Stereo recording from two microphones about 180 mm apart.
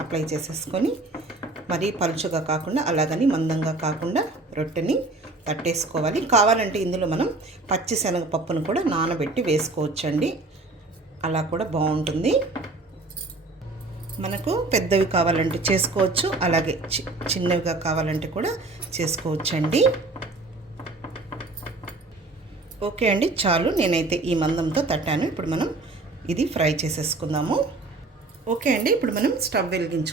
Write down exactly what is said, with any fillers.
Apply చేసేసుకొని మరీ పలుచగా కాకుండా అలాగని మందంగా కాకుండా రొట్టెని తట్టేసుకోవాలి. కావాలంటే ఇందులో మనం పచ్చి శనగపప్పును కూడా నానబెట్టి వేసుకోవచ్చండి, అలా కూడా బాగుంటుంది. మనకు పెద్దవి కావాలంటే చేసుకోవచ్చు, అలాగే చి చిన్నవిగా కావాలంటే కూడా చేసుకోవచ్చండి. ఓకే అండి, చాలు. నేనైతే ఈ మందంతో తట్టాను. ఇప్పుడు మనం ఇది ఫ్రై చేసేసుకుందాము. ఓకే అండి, ఇప్పుడు మనం స్టవ్ వెలిగించు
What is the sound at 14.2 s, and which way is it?
A woman's voice, 40° right (ahead or behind).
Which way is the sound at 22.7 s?
35° right (ahead or behind).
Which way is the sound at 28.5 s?
45° right (ahead or behind).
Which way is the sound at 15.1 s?
35° right (ahead or behind).